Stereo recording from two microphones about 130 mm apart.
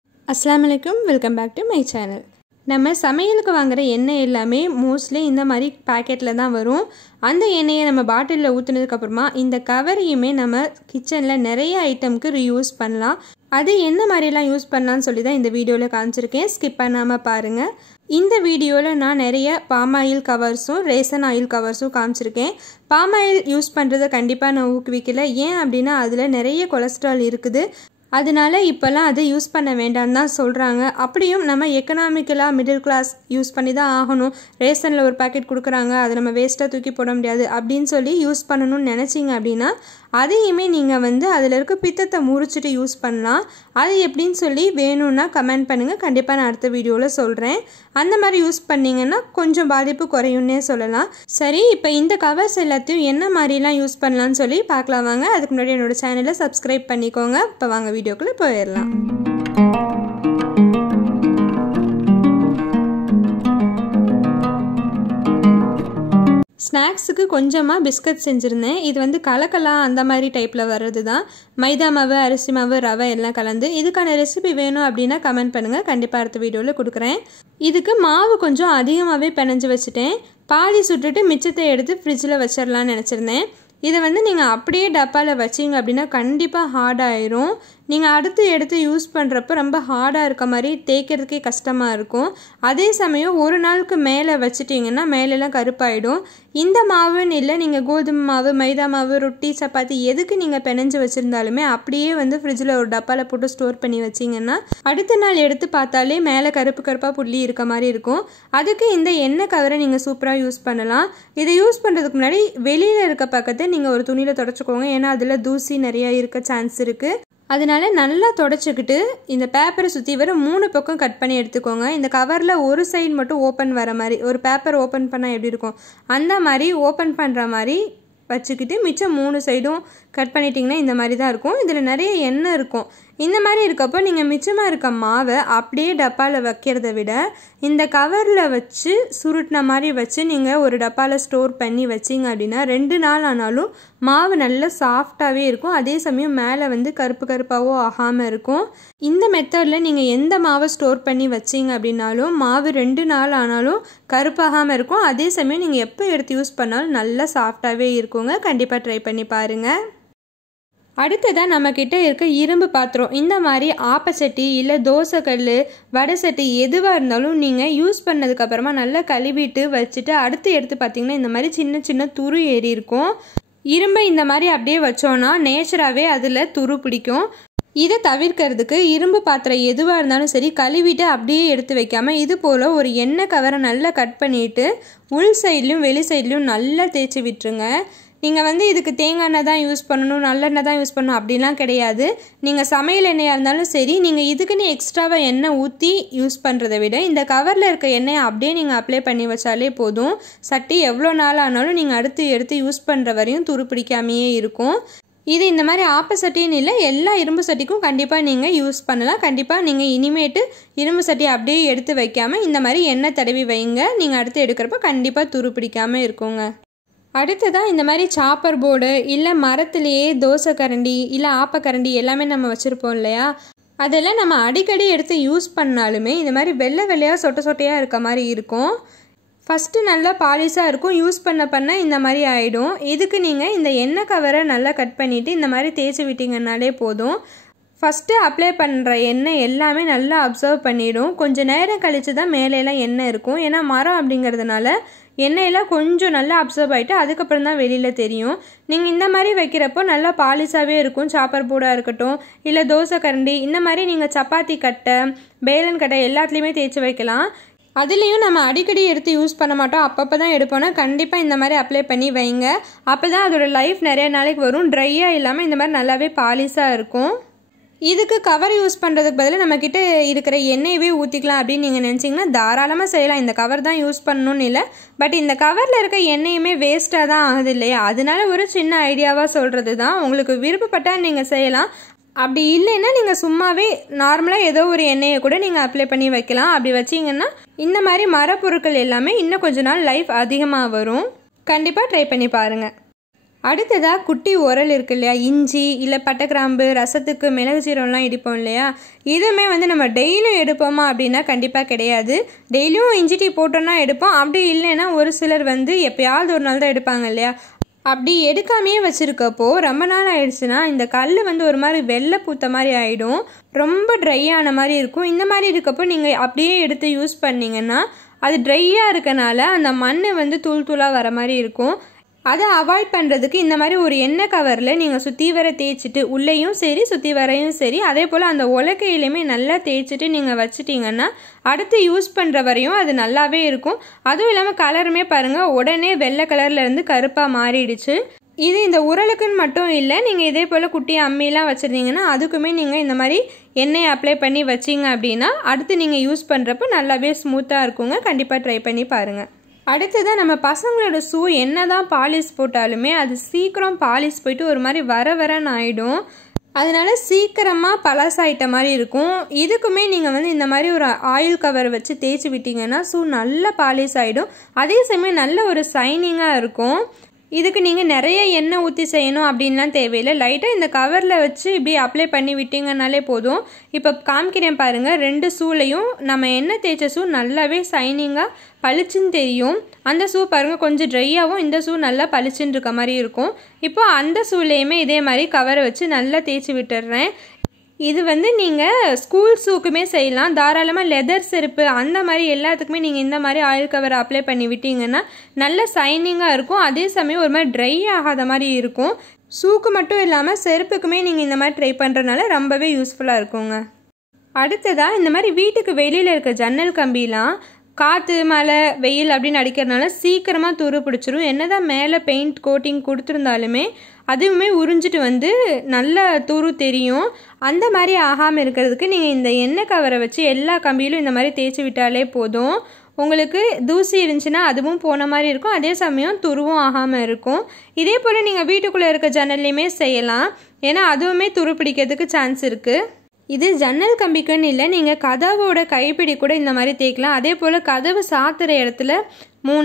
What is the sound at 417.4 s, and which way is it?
A woman's voice, 25° left (ahead or behind).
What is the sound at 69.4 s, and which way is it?
A woman's voice, 40° left (ahead or behind).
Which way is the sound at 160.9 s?
45° left (ahead or behind).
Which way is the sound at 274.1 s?
10° left (ahead or behind).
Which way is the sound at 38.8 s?
30° left (ahead or behind).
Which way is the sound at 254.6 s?
20° left (ahead or behind).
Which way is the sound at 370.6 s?
15° left (ahead or behind).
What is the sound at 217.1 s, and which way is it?
A woman's voice, 40° left (ahead or behind).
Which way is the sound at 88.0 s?
30° left (ahead or behind).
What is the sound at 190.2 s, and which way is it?
A woman's voice, 25° left (ahead or behind).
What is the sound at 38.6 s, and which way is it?
Speech, 15° left (ahead or behind).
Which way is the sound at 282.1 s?
25° left (ahead or behind).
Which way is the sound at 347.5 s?
15° left (ahead or behind).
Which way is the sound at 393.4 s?
10° left (ahead or behind).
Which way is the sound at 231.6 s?
20° left (ahead or behind).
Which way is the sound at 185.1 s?
20° left (ahead or behind).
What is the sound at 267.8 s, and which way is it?
A woman's voice, 30° left (ahead or behind).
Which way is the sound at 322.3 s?
25° left (ahead or behind).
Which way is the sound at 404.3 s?
20° left (ahead or behind).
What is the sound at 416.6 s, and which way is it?
A woman's voice, 10° left (ahead or behind).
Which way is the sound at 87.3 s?
20° left (ahead or behind).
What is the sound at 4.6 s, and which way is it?
A woman's voice, 25° left (ahead or behind).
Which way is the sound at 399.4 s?
25° left (ahead or behind).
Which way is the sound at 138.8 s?
20° left (ahead or behind).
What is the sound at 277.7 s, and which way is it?
A woman's voice, 15° left (ahead or behind).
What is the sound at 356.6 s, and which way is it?
A woman's voice, 30° left (ahead or behind).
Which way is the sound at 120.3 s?
15° left (ahead or behind).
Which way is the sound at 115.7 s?
25° left (ahead or behind).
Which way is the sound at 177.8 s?
30° left (ahead or behind).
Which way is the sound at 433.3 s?
30° left (ahead or behind).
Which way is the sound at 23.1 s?
30° left (ahead or behind).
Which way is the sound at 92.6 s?
30° left (ahead or behind).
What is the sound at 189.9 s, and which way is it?
Speech, 15° left (ahead or behind).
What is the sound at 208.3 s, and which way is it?
A woman's voice, 25° left (ahead or behind).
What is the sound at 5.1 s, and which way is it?
A woman's voice, 40° left (ahead or behind).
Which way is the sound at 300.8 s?
20° left (ahead or behind).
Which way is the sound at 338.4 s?
25° left (ahead or behind).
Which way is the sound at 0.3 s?
40° left (ahead or behind).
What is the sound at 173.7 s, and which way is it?
A woman's voice, 40° left (ahead or behind).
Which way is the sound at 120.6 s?
30° left (ahead or behind).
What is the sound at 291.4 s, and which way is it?
A woman's voice, 25° left (ahead or behind).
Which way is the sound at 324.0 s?
20° left (ahead or behind).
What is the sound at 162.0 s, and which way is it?
A woman's voice, 30° left (ahead or behind).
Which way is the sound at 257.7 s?
35° left (ahead or behind).